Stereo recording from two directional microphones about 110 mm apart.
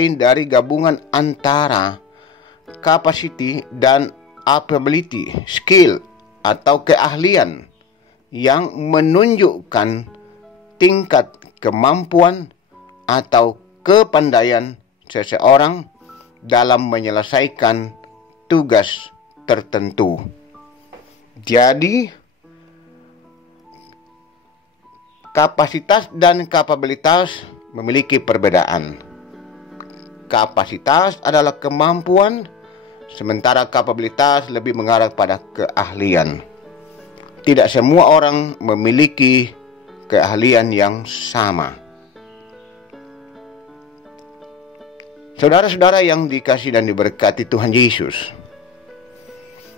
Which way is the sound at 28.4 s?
30° left (ahead or behind).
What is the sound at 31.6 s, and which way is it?
Speech, 50° left (ahead or behind).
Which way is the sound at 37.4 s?
45° left (ahead or behind).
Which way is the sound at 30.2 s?
50° left (ahead or behind).